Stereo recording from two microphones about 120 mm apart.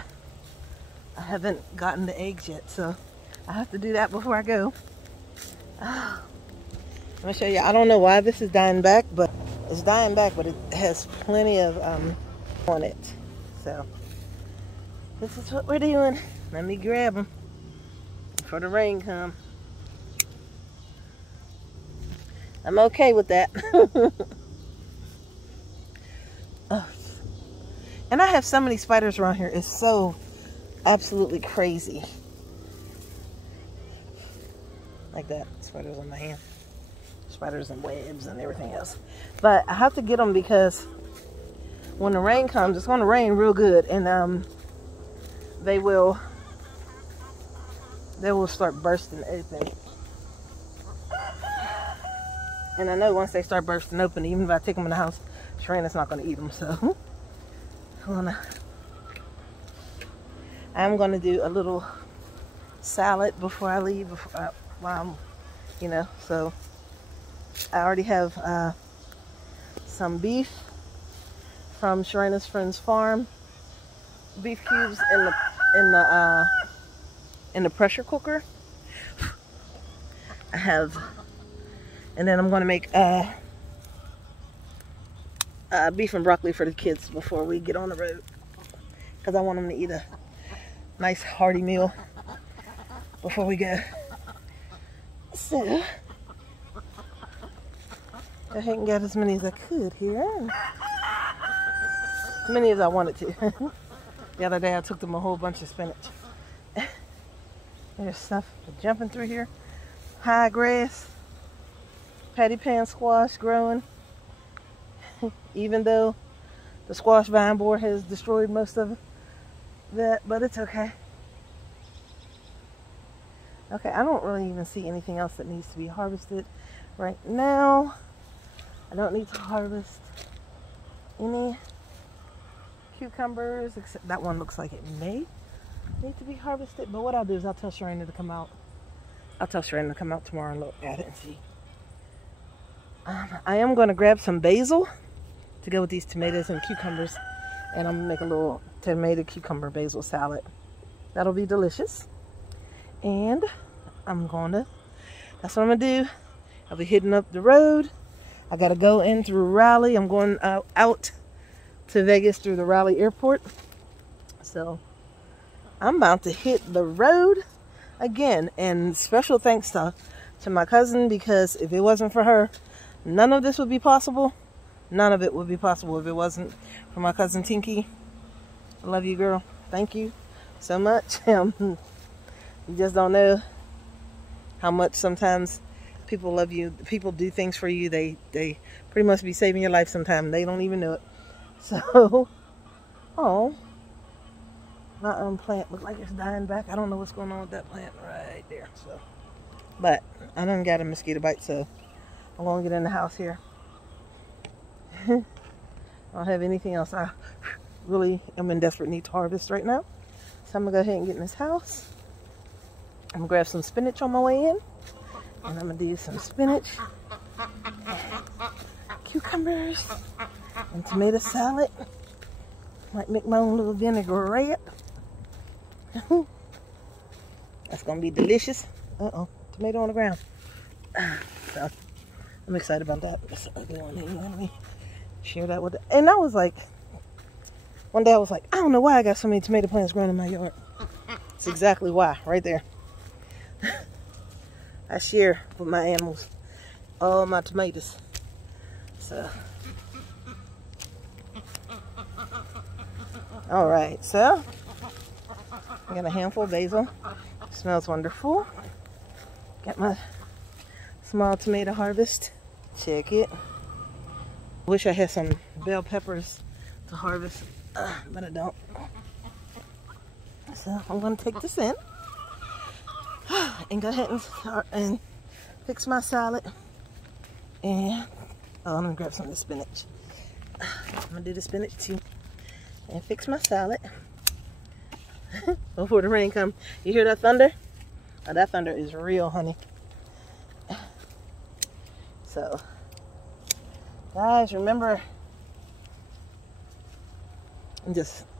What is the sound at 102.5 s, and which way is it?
Speech, 5° right (ahead or behind).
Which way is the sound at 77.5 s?
15° left (ahead or behind).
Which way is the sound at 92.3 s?
45° left (ahead or behind).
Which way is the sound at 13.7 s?
15° right (ahead or behind).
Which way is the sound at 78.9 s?
15° left (ahead or behind).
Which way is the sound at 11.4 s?
35° left (ahead or behind).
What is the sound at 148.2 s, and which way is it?
Speech, 5° left (ahead or behind).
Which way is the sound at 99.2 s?
15° left (ahead or behind).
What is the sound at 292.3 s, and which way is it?
Speech, 25° right (ahead or behind).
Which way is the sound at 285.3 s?
10° left (ahead or behind).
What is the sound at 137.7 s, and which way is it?
Speech, 45° left (ahead or behind).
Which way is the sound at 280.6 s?
5° left (ahead or behind).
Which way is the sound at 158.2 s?
25° left (ahead or behind).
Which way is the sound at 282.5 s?
5° left (ahead or behind).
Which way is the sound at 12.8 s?
10° left (ahead or behind).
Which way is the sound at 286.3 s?
Centre (ahead or behind).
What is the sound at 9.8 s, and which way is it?
A woman's voice, 25° left (ahead or behind).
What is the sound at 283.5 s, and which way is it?
Speech, 10° left (ahead or behind).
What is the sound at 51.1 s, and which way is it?
Chicken, 45° right (ahead or behind).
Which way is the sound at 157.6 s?
Centre (ahead or behind).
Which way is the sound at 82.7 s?
5° left (ahead or behind).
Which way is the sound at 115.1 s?
5° right (ahead or behind).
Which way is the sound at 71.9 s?
Centre (ahead or behind).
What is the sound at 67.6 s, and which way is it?
Speech, centre (ahead or behind).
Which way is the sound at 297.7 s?
30° left (ahead or behind).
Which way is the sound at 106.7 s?
5° left (ahead or behind).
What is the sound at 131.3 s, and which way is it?
Speech, 30° left (ahead or behind).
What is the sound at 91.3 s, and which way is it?
Speech, 10° left (ahead or behind).